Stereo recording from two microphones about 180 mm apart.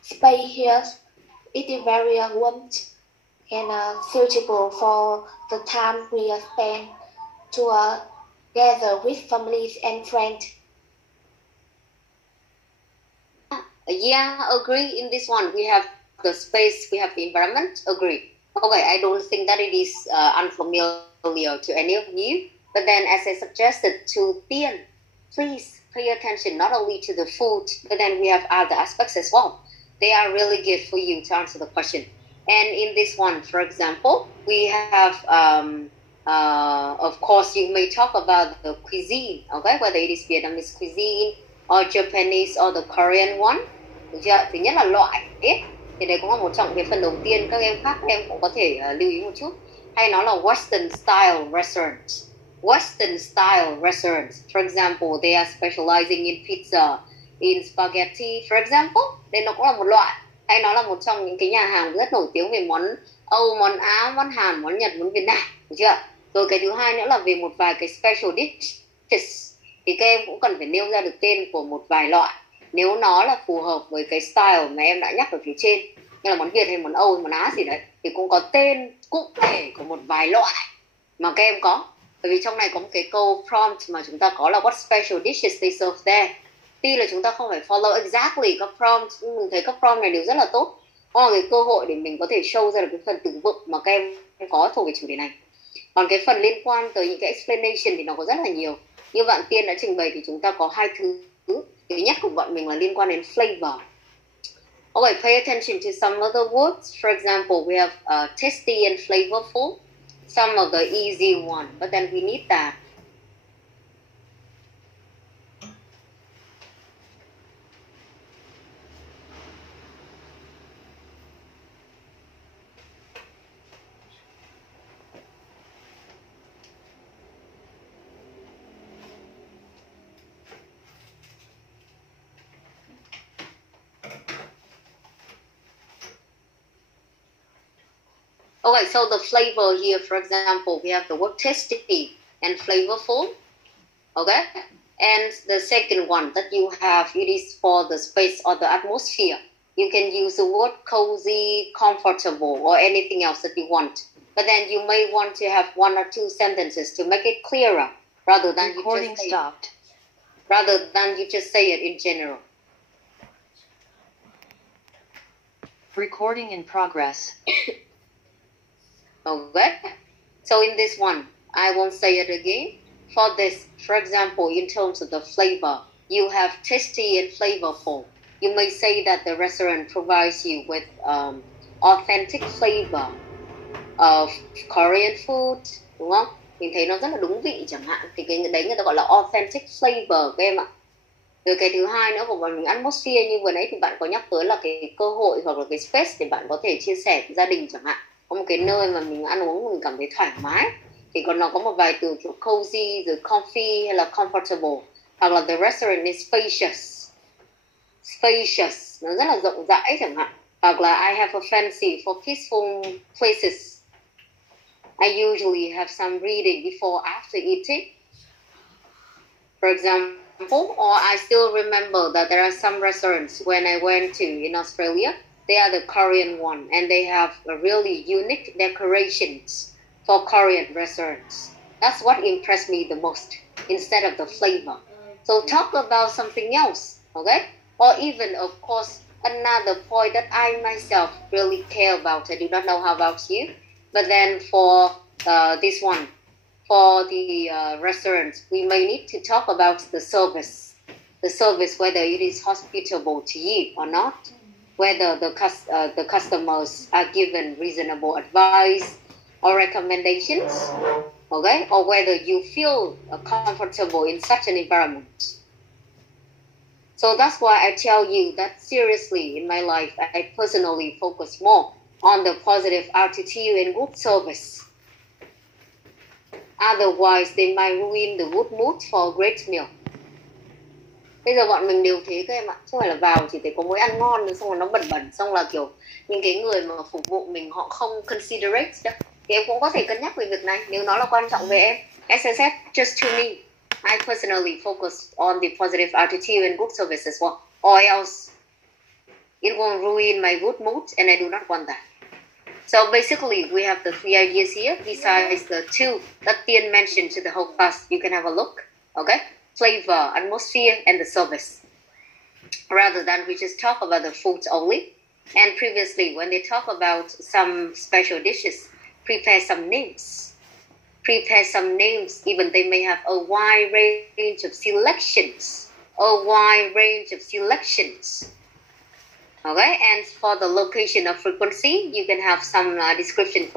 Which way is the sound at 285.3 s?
Centre (ahead or behind).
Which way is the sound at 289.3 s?
5° left (ahead or behind).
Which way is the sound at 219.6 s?
30° left (ahead or behind).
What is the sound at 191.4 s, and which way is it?
A woman's voice, 30° left (ahead or behind).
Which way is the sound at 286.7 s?
15° left (ahead or behind).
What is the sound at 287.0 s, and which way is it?
A woman's voice, centre (ahead or behind).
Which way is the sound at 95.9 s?
30° left (ahead or behind).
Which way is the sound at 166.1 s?
30° left (ahead or behind).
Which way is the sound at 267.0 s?
25° left (ahead or behind).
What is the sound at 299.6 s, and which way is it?
A woman's voice, 10° left (ahead or behind).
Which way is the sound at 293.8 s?
10° left (ahead or behind).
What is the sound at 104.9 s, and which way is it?
A woman's voice, 30° left (ahead or behind).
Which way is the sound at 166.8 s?
30° left (ahead or behind).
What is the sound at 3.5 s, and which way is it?
A child's voice, 25° left (ahead or behind).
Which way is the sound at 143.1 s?
30° left (ahead or behind).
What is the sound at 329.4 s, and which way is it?
Speech, 10° left (ahead or behind).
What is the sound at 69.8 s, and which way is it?
A woman's voice, 25° left (ahead or behind).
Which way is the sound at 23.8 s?
30° left (ahead or behind).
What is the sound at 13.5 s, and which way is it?
A child's voice, 25° left (ahead or behind).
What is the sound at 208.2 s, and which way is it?
A woman's voice, 30° left (ahead or behind).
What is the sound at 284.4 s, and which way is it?
A woman's voice, 15° right (ahead or behind).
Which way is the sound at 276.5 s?
30° left (ahead or behind).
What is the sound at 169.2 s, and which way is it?
A woman's voice, 25° left (ahead or behind).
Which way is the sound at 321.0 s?
10° left (ahead or behind).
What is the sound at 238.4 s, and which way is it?
A woman's voice, 30° left (ahead or behind).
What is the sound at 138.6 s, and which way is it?
Speech, 25° left (ahead or behind).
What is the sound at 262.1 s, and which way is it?
A woman's voice, 30° left (ahead or behind).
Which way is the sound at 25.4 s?
25° left (ahead or behind).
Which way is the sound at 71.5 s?
25° left (ahead or behind).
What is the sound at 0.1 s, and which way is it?
A child's voice, 25° left (ahead or behind).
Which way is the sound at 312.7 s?
5° left (ahead or behind).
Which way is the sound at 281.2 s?
30° left (ahead or behind).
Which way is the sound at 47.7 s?
30° left (ahead or behind).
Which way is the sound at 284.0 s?
Centre (ahead or behind).